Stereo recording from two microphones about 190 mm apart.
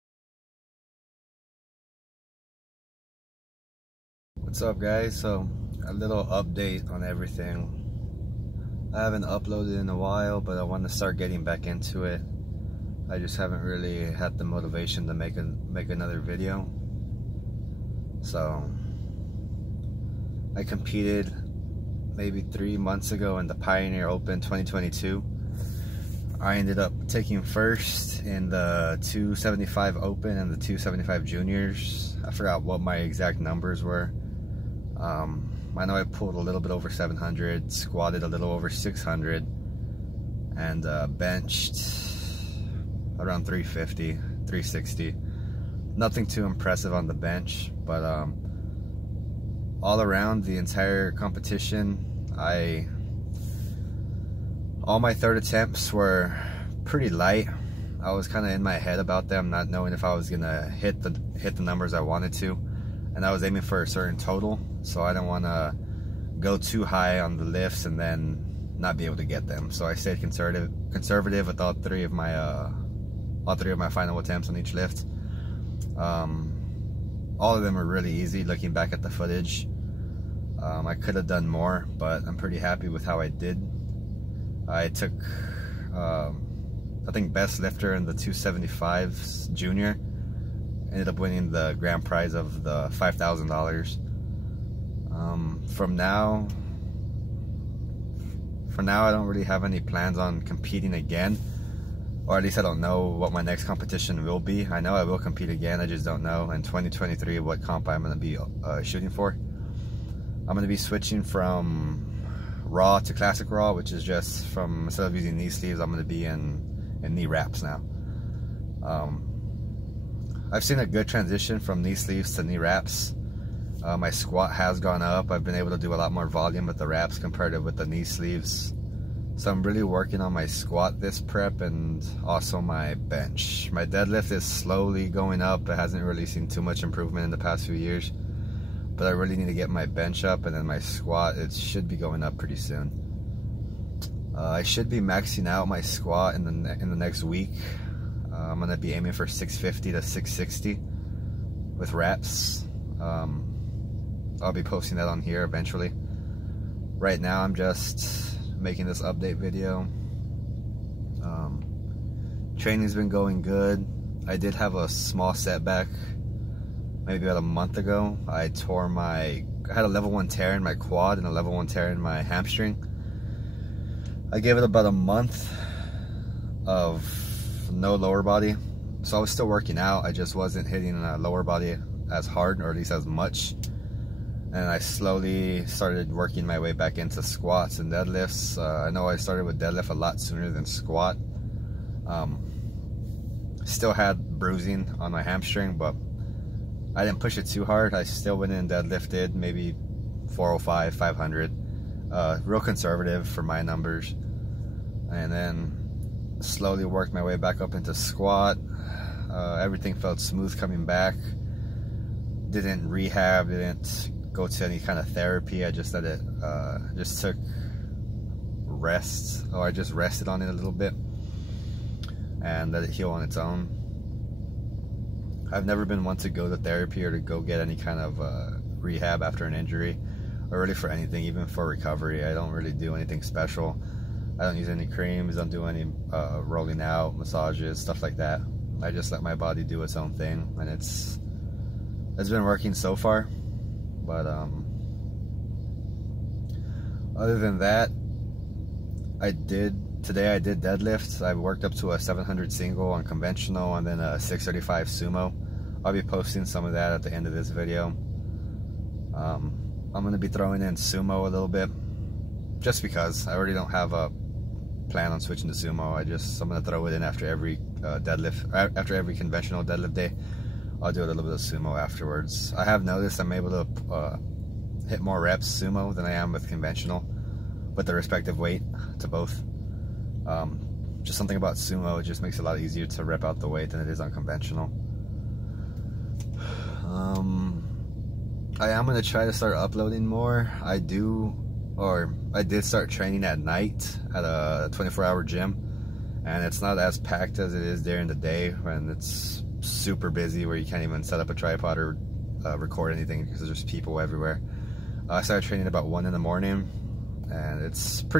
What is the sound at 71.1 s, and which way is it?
Speech, centre (ahead or behind).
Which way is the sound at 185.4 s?
15° left (ahead or behind).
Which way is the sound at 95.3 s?
Centre (ahead or behind).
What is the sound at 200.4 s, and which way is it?
Speech, centre (ahead or behind).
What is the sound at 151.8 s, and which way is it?
Speech, centre (ahead or behind).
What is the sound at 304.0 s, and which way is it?
Speech, centre (ahead or behind).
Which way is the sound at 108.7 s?
Centre (ahead or behind).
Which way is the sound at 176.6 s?
5° right (ahead or behind).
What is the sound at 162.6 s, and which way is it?
Speech, centre (ahead or behind).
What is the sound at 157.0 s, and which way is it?
Speech, centre (ahead or behind).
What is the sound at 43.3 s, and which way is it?
Speech, centre (ahead or behind).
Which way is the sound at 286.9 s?
Centre (ahead or behind).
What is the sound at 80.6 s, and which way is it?
Speech, 5° right (ahead or behind).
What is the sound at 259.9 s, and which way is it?
Speech, centre (ahead or behind).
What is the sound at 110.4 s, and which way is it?
Speech, centre (ahead or behind).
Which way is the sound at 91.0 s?
5° right (ahead or behind).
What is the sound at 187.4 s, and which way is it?
Speech, 5° right (ahead or behind).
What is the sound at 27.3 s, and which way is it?
Speech, 5° left (ahead or behind).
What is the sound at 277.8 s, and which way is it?
Speech, centre (ahead or behind).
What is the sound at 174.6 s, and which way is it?
Speech, centre (ahead or behind).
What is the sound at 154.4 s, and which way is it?
Speech, 5° right (ahead or behind).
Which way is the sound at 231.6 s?
Centre (ahead or behind).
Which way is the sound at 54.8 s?
5° right (ahead or behind).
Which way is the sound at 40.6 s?
Centre (ahead or behind).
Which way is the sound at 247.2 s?
Centre (ahead or behind).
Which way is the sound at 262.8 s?
Centre (ahead or behind).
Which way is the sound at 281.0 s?
Centre (ahead or behind).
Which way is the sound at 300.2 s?
Centre (ahead or behind).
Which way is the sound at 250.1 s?
5° right (ahead or behind).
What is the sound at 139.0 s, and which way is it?
Speech, 5° right (ahead or behind).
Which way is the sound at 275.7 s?
Centre (ahead or behind).